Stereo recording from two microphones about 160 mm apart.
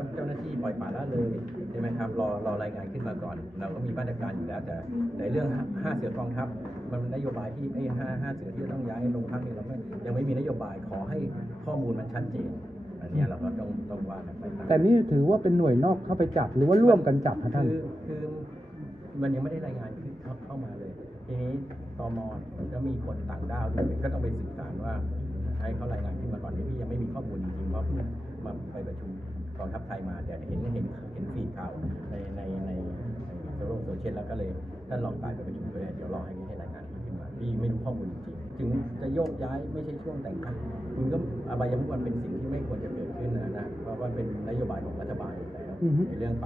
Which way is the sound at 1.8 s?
Centre (ahead or behind).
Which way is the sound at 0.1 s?
Centre (ahead or behind).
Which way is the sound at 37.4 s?
Centre (ahead or behind).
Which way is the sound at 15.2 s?
35° right (ahead or behind).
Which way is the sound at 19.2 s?
Centre (ahead or behind).